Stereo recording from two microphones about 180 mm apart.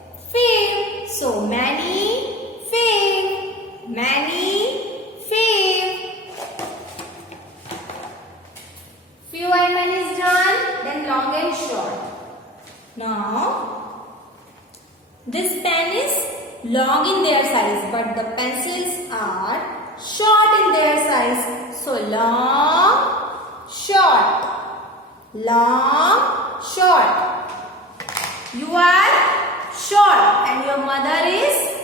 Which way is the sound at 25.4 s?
25° left (ahead or behind).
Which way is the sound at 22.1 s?
25° left (ahead or behind).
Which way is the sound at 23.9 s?
20° left (ahead or behind).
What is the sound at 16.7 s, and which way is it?
A woman's voice, 25° left (ahead or behind).